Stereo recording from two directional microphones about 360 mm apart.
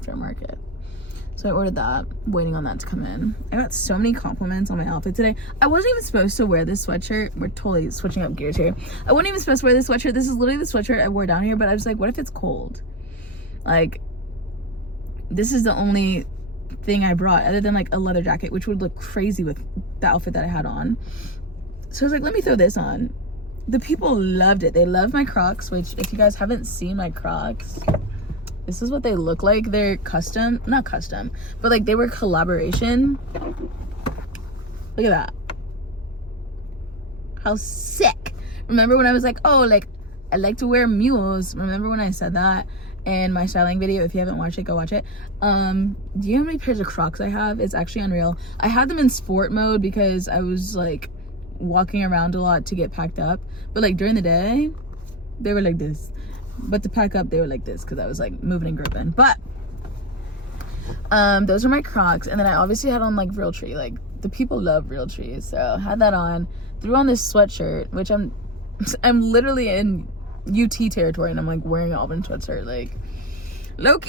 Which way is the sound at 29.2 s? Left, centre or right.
Left.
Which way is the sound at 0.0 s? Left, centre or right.
Left.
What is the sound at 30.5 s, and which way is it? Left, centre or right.
Speech, left.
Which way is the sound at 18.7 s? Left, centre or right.
Left.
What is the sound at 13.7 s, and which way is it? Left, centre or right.
Speech, left.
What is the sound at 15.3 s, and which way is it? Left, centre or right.
Speech, left.